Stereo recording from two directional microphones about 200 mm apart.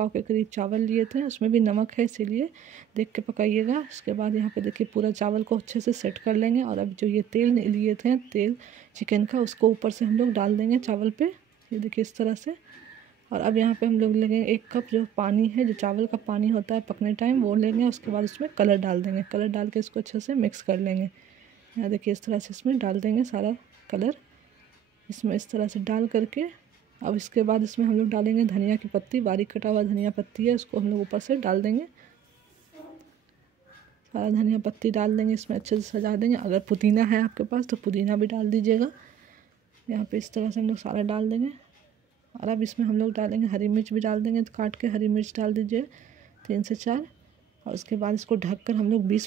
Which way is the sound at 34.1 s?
40° right (ahead or behind).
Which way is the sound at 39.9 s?
40° right (ahead or behind).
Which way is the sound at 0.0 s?
40° right (ahead or behind).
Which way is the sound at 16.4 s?
35° right (ahead or behind).